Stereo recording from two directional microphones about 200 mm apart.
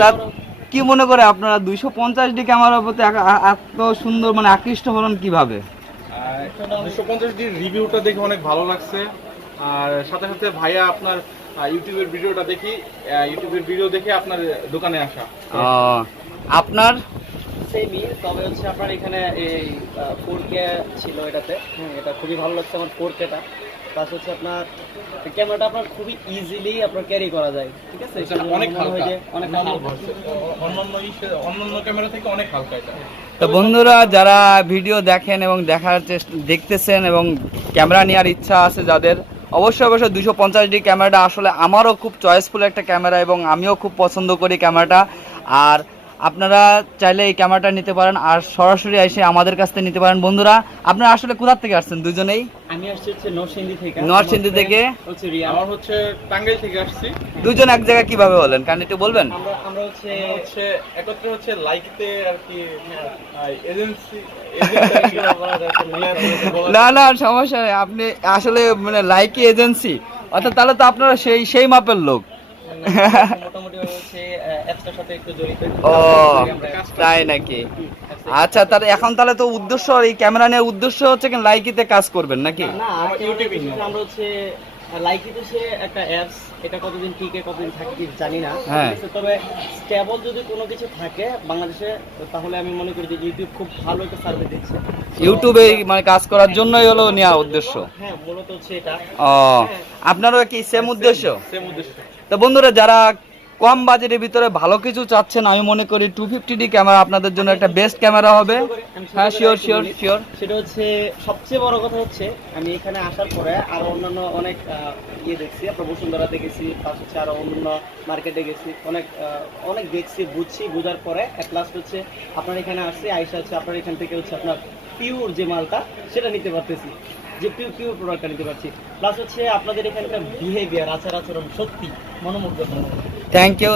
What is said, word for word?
কি মনে করে আপনারা দুইশো পঞ্চাশ ডি ক্যামেরার প্রতি এত সুন্দর মানে আকৃষ্ট হলেন কিভাবে? দুইশো পঞ্চাশ ডি রিভিউটা দেখে অনেক ভালো লাগছে, আর সাথে সাথে ভাইয়া আপনার ইউটিউবের ভিডিওটা দেখি ইউটিউবের ভিডিও দেখে আপনার দোকানে আসা। আপনার সেমই, তবে হচ্ছে আপনার এখানে এই ফোর কে ছিল এটাতে, এটা খুবই ভালো লাগছে আমার ফোর কেটা। প্লাস হচ্ছে আপনার ক্যামেরাটা আপনার খুবই ইজিলি আপনার ক্যারি করা যায়, ঠিক আছে, অনেক হালকা, অনেক অন্যান্য অন্যান্য ক্যামেরা থেকে অনেক হালকা এটা। তো বন্ধুরা যারা ভিডিও দেখেন এবং দেখার চেষ্টা দেখতেছেন এবং ক্যামেরা নেওয়ার ইচ্ছা আছে যাদের, অবশ্যই অবশ্যই দুশো পঞ্চাশ ডি ক্যামেরাটা আসলে আমারও খুব চয়েসফুল একটা ক্যামেরা এবং আমিও খুব পছন্দ করি ক্যামেরাটা। আর আপনারা চাইলে এই ক্যামেরাটা নিতে পারেন আর সরাসরি এসে আমাদের কাছ থেকে নিতে পারেন। বন্ধুরা আপনারা আসলে কোথা থেকে আসছেন দুজনেই? আমি আসছি হচ্ছে নরসিংদী থেকে। নরসিংদী থেকে হচ্ছে রিয়া, আমার হচ্ছে টাঙ্গাইল থেকে আসছি। দুজন এক জায়গায় কিভাবে হলেন কারণ একটু বলবেন? আমরা আমরা হচ্ছে হচ্ছে একত্রে হচ্ছে লাইকতে আর কি এজেন্সি না না সমস্যা নেই, আপনি আসলে মানে লাইকি এজেন্সি অর্থাৎ তাহলে তো আপনারা সেই সেই মাপের লোক। ও তাই নাকি? আচ্ছা তাহলে এখন তাহলে তো উদ্দেশ্য এই ক্যামেরা নেওয়ার উদ্দেশ্য হচ্ছে কি লাইকিতে কাজ করবেন নাকি? আমরা হচ্ছে লাইকিতে সে একটা অ্যাপস, এটা কতদিন টিকে কতদিন থাকে জানি না, তবে স্টেবল যদি কোনো কিছু থাকে বাংলাদেশে তাহলে আমি মনে করি যে ইউটিউব খুব ভালো একটা সার্ভিস দিচ্ছে। ইউটিউবে মানে কাজ করার জন্যই হলো নেওয়ার উদ্দেশ্য। হ্যাঁ মূলত হচ্ছে এটা। ও আপনারও কি সেম উদ্দেশ্য? সেম উদ্দেশ্য। তো বন্ধুরা যারা কম বাজেটের ভিতরে ভালো কিছু চাচ্ছেন আমি মনে করি টু ফিফটি ডি ক্যামেরা আপনাদের জন্য একটা বেস্ট ক্যামেরা হবে। হ্যাঁ শিওর শিওর শিওর। সেটা হচ্ছে সবচেয়ে বড় কথা হচ্ছে আমি এখানে আসার পরে আরো অন্যান্য অনেক ইয়ে দেখছি, আপনার বসুন্ধরা দেখেছি, প্লাস হচ্ছে আরো অন্যান্য মার্কেটে গেছি, অনেক অনেক দেখছি বুঝছি, বোঝার পরে অ্যাট লাস্ট হচ্ছে আপনার এখানে আসছি, আইসা হচ্ছে আপনার এখান থেকে হচ্ছে আপনার পিওর যে মালটা সেটা নিতে পারতেছি, যে পিওর পিওর প্রোডাক্টটা নিতে পারছি। প্লাস হচ্ছে আপনাদের এখানকার বিহেভিয়ার, আচার আচরণ সত্যি মনোমুগ্ধকর। Thank you.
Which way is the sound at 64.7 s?
5° left (ahead or behind).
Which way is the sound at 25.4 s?
10° left (ahead or behind).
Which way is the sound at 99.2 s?
15° left (ahead or behind).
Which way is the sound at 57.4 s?
10° left (ahead or behind).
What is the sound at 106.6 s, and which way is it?
A man's voice, 15° left (ahead or behind).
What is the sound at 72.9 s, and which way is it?
A man's voice, 10° left (ahead or behind).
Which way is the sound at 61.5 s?
35° left (ahead or behind).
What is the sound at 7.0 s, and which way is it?
Speech, 30° left (ahead or behind).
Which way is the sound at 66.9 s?
15° left (ahead or behind).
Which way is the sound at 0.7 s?
10° left (ahead or behind).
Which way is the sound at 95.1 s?
15° left (ahead or behind).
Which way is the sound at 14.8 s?
15° left (ahead or behind).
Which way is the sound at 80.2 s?
5° left (ahead or behind).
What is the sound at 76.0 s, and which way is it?
A man's voice, 10° left (ahead or behind).